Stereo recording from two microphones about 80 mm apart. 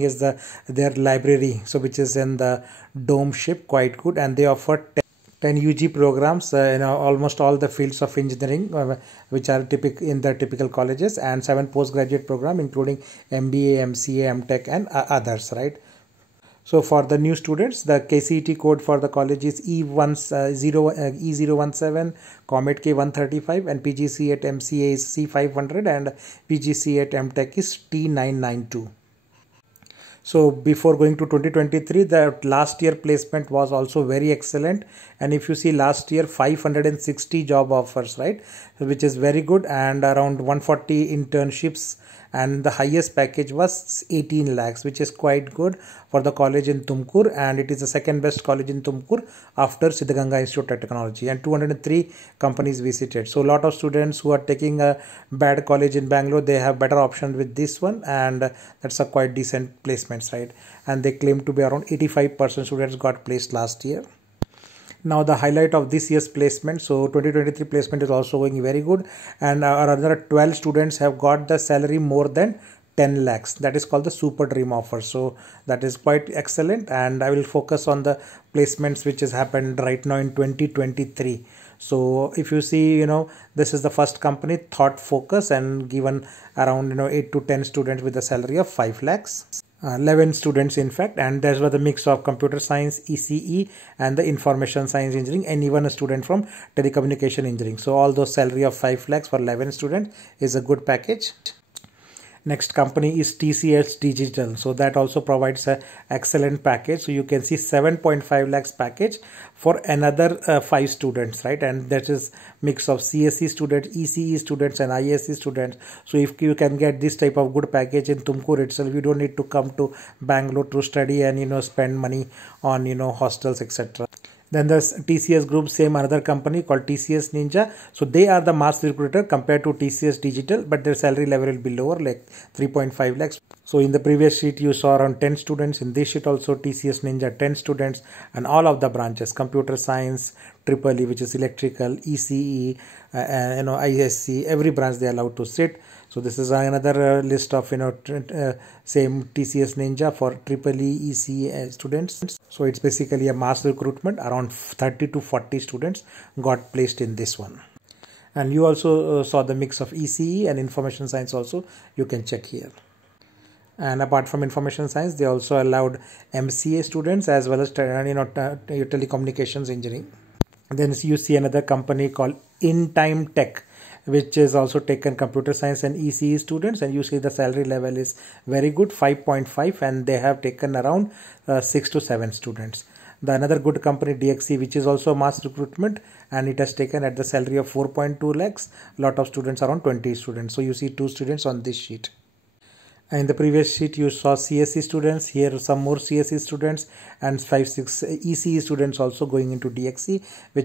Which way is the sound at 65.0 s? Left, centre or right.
Right.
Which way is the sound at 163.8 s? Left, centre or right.
Right.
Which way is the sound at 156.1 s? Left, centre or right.
Right.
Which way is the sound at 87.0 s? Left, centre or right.
Right.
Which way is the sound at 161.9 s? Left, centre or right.
Right.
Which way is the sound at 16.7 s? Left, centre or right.
Right.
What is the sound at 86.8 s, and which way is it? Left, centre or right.
Speech, right.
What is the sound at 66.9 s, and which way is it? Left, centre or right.
Speech, right.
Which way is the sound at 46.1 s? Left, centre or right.
Right.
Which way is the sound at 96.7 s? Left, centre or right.
Right.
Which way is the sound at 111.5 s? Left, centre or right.
Right.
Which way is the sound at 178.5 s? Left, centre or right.
Right.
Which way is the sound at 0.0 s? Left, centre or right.
Right.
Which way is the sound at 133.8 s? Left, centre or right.
Right.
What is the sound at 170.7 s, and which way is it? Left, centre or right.
Speech, right.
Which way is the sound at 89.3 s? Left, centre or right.
Right.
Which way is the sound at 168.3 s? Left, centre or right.
Right.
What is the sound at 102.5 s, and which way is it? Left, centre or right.
Speech, right.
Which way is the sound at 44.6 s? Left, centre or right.
Right.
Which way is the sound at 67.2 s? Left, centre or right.
Right.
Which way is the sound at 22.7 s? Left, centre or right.
Right.